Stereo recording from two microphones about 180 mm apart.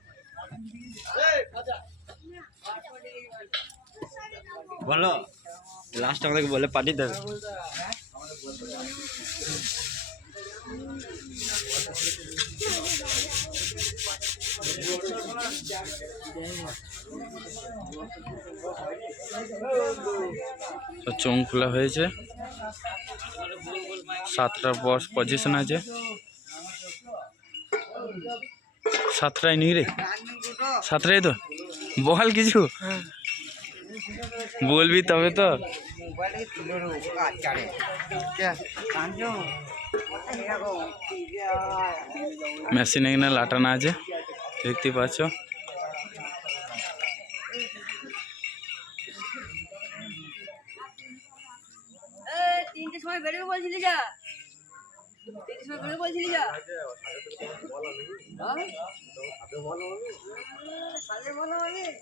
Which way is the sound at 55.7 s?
10° left (ahead or behind).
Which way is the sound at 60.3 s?
40° left (ahead or behind).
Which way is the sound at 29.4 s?
10° left (ahead or behind).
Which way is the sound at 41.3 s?
20° left (ahead or behind).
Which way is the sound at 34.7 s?
10° right (ahead or behind).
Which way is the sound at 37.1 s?
55° right (ahead or behind).